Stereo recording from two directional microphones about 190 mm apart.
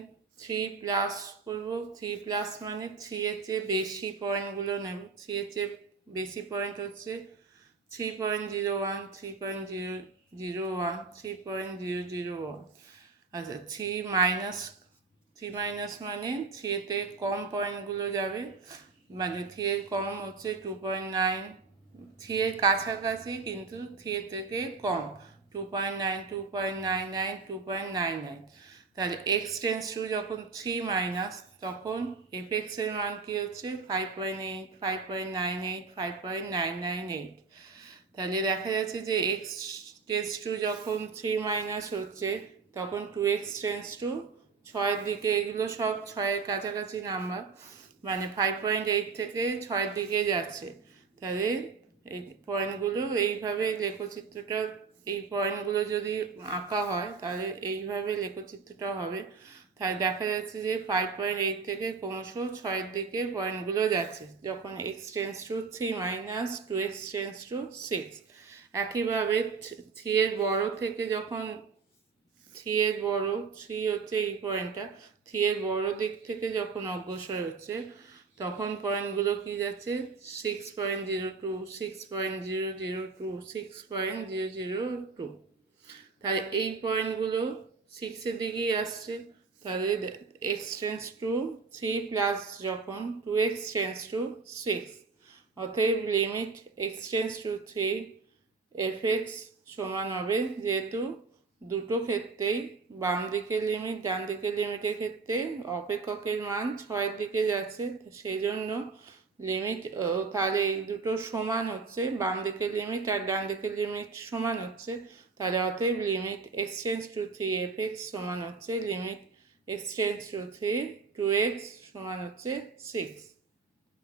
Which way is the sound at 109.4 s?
15° right (ahead or behind).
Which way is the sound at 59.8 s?
20° right (ahead or behind).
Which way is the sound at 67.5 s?
20° right (ahead or behind).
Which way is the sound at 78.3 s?
15° right (ahead or behind).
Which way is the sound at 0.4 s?
20° right (ahead or behind).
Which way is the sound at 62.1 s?
20° right (ahead or behind).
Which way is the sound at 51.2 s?
20° right (ahead or behind).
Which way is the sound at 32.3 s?
20° right (ahead or behind).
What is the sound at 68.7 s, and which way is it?
Speech, 15° right (ahead or behind).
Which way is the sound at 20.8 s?
20° right (ahead or behind).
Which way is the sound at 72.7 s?
20° right (ahead or behind).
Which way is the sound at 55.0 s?
20° right (ahead or behind).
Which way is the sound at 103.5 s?
15° right (ahead or behind).